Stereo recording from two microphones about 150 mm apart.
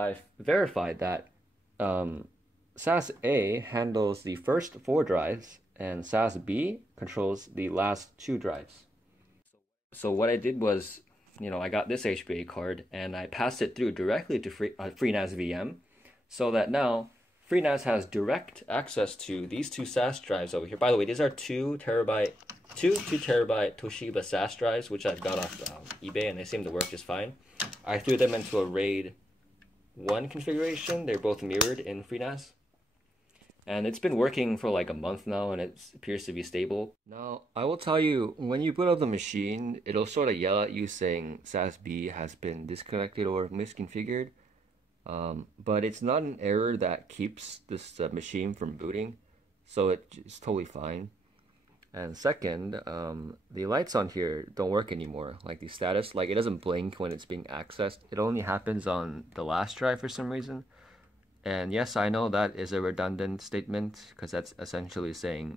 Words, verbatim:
I've verified that um, S A S A handles the first four drives and S A S B controls the last two drives. So what I did was, you know, I got this H B A card and I passed it through directly to Free, uh, FreeNAS V M, so that now FreeNAS has direct access to these two S A S drives over here. By the way, these are two terabyte, two two terabyte Toshiba S A S drives, which I've got off um, eBay, and they seem to work just fine. I threw them into a RAID one configuration. They're both mirrored in FreeNAS, and it's been working for like a month now, and it appears to be stable. Now, I will tell you, when you boot up the machine, it'll sort of yell at you saying S A S B has been disconnected or misconfigured. Um, but it's not an error that keeps this uh, machine from booting, so it's totally fine. And second, um, the lights on here don't work anymore, like the status, like it doesn't blink when it's being accessed. It only happens on the last drive for some reason. And yes, I know that is a redundant statement, because that's essentially saying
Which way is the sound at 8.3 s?
Centre (ahead or behind).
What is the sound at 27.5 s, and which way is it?
Speech, 5° right (ahead or behind).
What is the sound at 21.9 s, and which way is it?
Speech, 10° left (ahead or behind).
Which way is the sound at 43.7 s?
55° right (ahead or behind).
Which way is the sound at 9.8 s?
15° left (ahead or behind).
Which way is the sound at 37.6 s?
40° right (ahead or behind).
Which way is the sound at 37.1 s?
60° right (ahead or behind).